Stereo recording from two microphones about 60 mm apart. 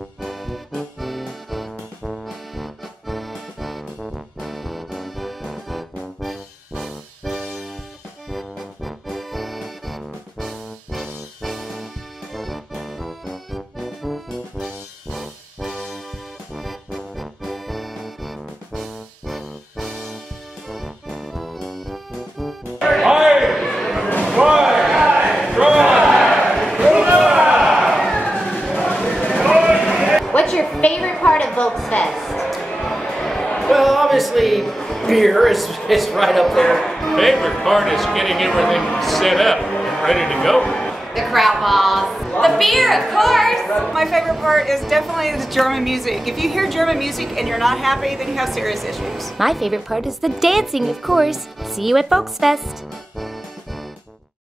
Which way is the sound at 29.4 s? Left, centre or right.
Centre.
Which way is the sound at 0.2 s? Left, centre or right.
Centre.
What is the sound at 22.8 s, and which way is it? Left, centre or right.
Music, centre.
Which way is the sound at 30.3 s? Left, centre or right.
Centre.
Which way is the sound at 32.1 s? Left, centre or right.
Centre.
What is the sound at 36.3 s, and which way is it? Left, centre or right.
A woman's voice, centre.